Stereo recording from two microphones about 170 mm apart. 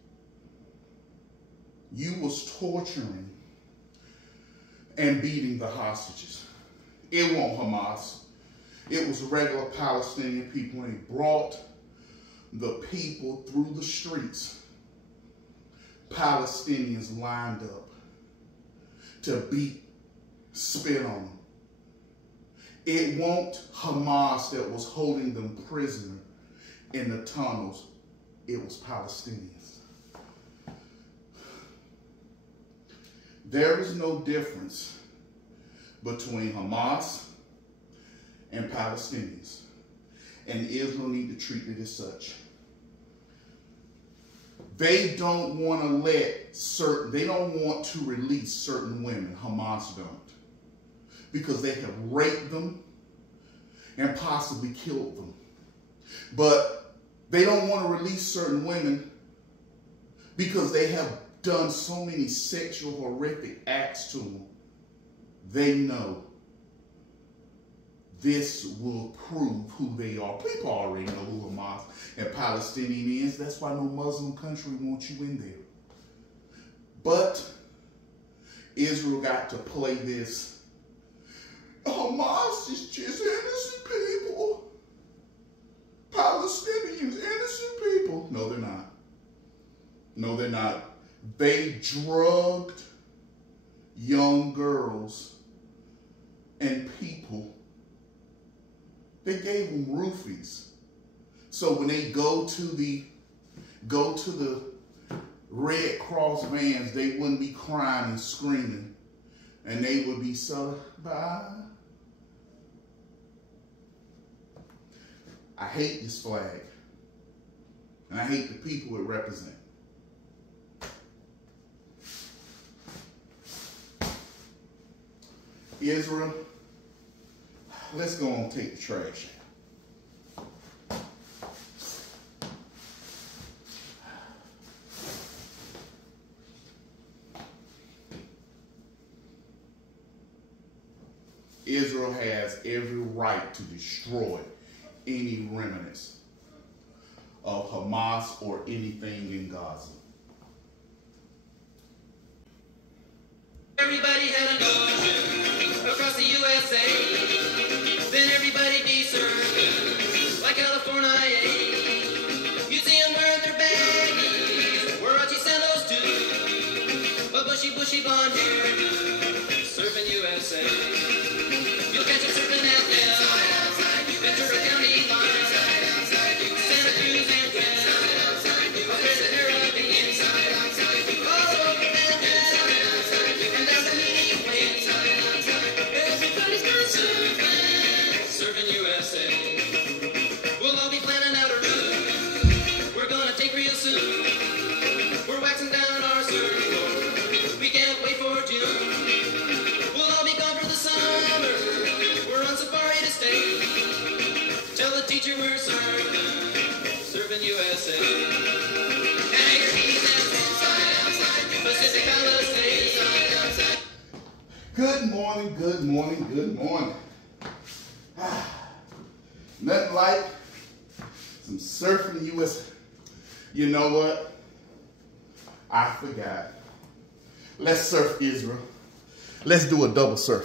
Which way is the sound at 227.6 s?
30° right (ahead or behind).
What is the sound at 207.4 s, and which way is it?
Music, 55° left (ahead or behind).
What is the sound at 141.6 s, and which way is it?
A man's voice, 30° right (ahead or behind).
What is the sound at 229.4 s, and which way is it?
A man's voice, 30° right (ahead or behind).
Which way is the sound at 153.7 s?
60° left (ahead or behind).